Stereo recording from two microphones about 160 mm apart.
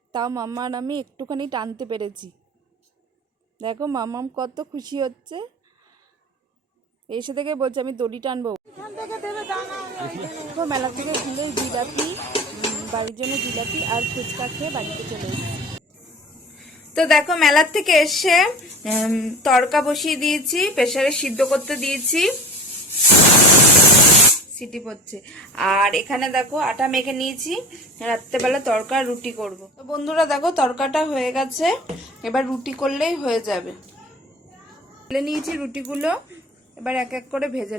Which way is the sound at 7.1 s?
30° right (ahead or behind).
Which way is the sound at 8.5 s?
5° left (ahead or behind).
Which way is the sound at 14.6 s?
30° right (ahead or behind).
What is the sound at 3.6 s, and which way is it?
A woman's voice, 25° right (ahead or behind).